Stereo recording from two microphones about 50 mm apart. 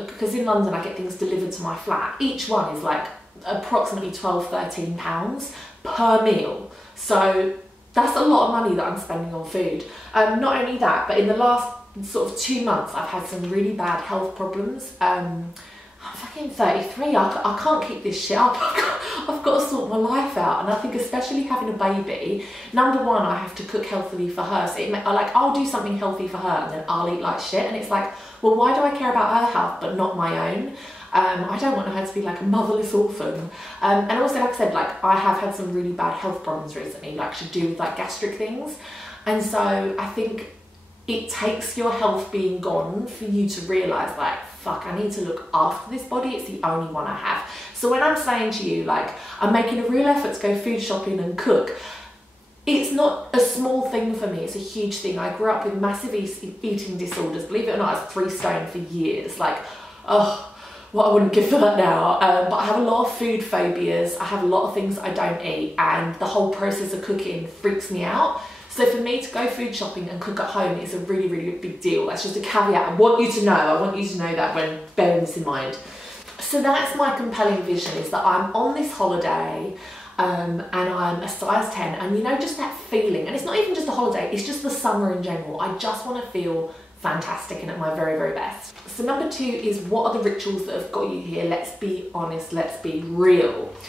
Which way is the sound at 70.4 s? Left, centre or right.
Centre.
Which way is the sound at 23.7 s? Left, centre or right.
Centre.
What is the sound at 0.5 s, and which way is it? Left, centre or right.
Speech, centre.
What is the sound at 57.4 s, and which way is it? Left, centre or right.
A woman's voice, centre.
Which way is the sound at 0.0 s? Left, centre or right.
Centre.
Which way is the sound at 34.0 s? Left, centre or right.
Centre.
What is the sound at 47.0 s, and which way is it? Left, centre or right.
A woman's voice, centre.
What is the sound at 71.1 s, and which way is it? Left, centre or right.
A woman's voice, centre.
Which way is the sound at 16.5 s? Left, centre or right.
Centre.